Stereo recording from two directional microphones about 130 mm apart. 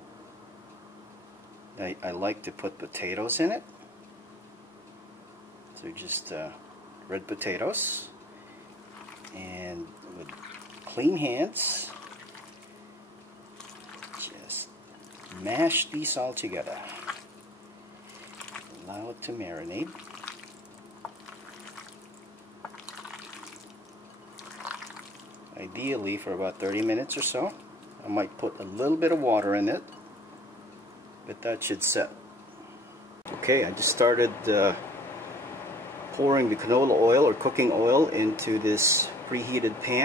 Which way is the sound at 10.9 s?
15° right (ahead or behind).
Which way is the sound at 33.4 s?
20° right (ahead or behind).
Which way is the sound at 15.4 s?
15° right (ahead or behind).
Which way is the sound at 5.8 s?
15° right (ahead or behind).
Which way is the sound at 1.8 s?
15° right (ahead or behind).